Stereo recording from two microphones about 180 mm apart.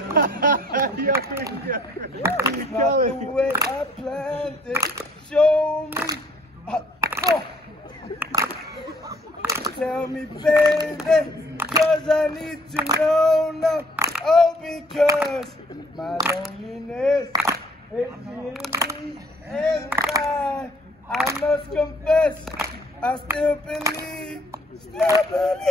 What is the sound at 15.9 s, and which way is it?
Speech, centre (ahead or behind).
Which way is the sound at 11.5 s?
10° right (ahead or behind).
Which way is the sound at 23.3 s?
5° left (ahead or behind).